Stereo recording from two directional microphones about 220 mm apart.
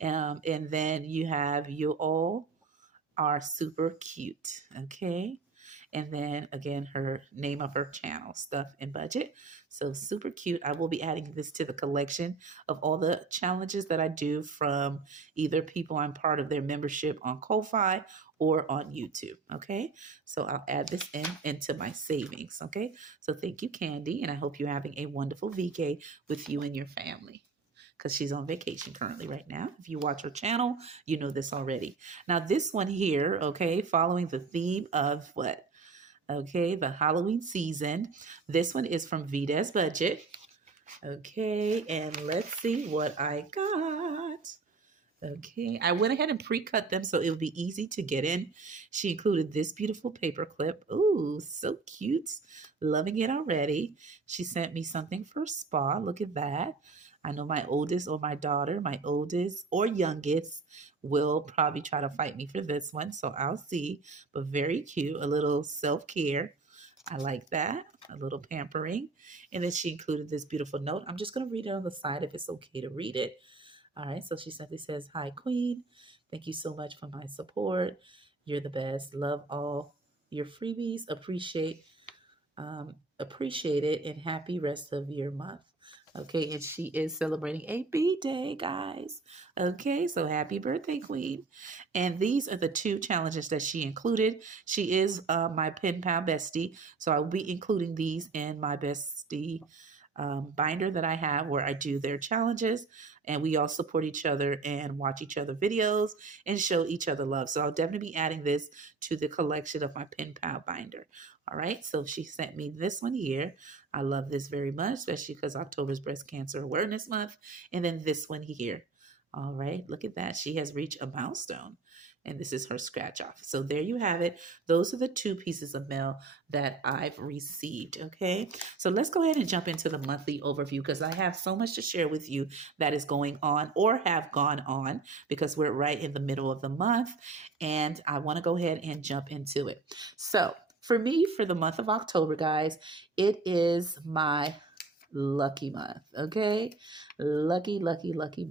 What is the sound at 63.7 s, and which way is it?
Speech, 35° right (ahead or behind).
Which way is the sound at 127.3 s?
35° right (ahead or behind).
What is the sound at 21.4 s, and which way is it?
Speech, 40° right (ahead or behind).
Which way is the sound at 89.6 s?
35° right (ahead or behind).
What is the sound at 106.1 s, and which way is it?
Speech, 35° right (ahead or behind).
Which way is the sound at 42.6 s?
35° right (ahead or behind).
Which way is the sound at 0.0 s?
35° right (ahead or behind).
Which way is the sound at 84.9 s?
25° right (ahead or behind).